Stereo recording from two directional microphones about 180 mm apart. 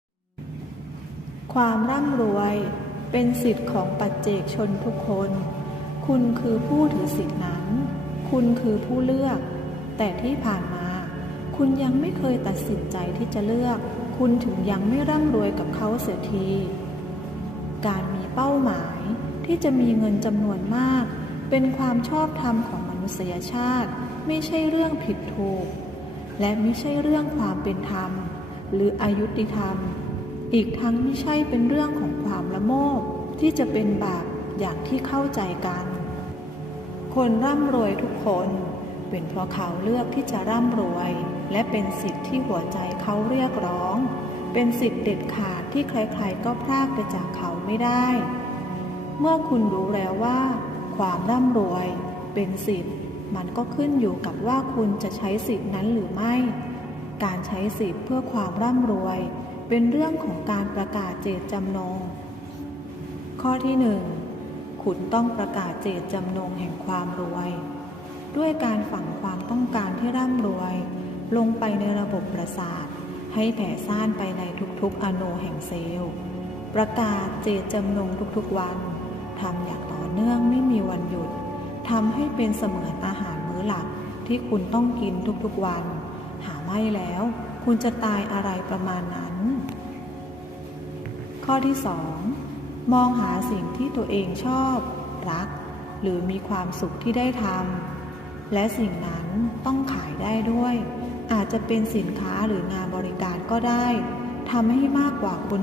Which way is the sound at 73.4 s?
30° left (ahead or behind).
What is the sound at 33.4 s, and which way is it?
A woman's voice, 25° left (ahead or behind).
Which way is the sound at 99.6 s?
30° left (ahead or behind).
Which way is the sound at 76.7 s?
30° left (ahead or behind).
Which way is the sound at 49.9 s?
25° left (ahead or behind).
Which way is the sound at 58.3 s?
25° left (ahead or behind).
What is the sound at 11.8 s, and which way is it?
Speech, 30° left (ahead or behind).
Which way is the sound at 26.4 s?
30° left (ahead or behind).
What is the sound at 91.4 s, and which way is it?
Speech, 30° left (ahead or behind).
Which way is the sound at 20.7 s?
30° left (ahead or behind).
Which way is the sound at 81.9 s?
30° left (ahead or behind).